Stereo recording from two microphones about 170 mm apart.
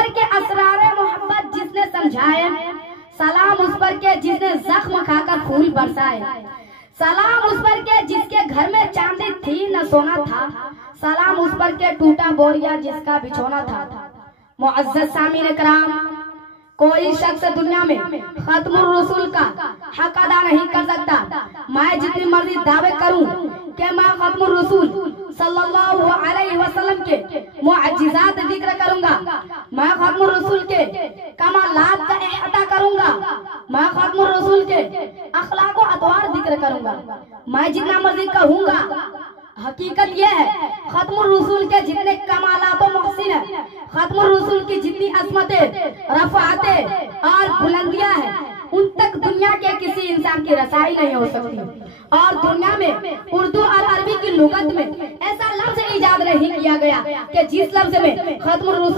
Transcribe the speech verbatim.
के असरार मोहब्बत जिसने समझाए, सलाम उस पर के जिसने जख्म खाकर फूल बरसाए, सलाम उस पर के जिसके घर में चांदी थी न सोना था, सलाम उस पर के टूटा बोरिया जिसका बिछोना था। मुअज़्ज़ज़ सामीन कराम, कोई शख्स दुनिया में खत्मुर रसूल का हक अदा नहीं कर सकता। मैं जितनी मर्जी दावे करूं कि मैं खत्मुर रसूल सल्लल्लाहु अलैहि वसल्लम के मुअज्जिज़ात जिक्र करूंगा, मैं खत्मुर रसूल के कमालात का इहाता करूंगा, मैं खत्मुर रसूल के अखलाक व अतवार जिक्र करूंगा, मैं जितना मर्जी कहूंगा। हकीकत यह है खत्मुर रसूल के जितने कमालात व मुहसिन है, खत्मुर रसूल की जितनी अज़मतें, रफ़ाअतें और बुलंदियां हैं, उन तक दुनिया के किसी इंसान की रसाई नहीं हो सकती। और दुनिया में उर्दू और अरबी की लुगत में ऐसा लफ्ज़ इजाद नहीं किया गया कि जिस लफ्ज़ में खत्मुर रसूल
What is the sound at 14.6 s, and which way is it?
A child's voice, 35° right (ahead or behind).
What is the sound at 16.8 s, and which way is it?
A child's voice, 30° right (ahead or behind).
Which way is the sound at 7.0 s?
30° right (ahead or behind).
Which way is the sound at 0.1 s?
35° right (ahead or behind).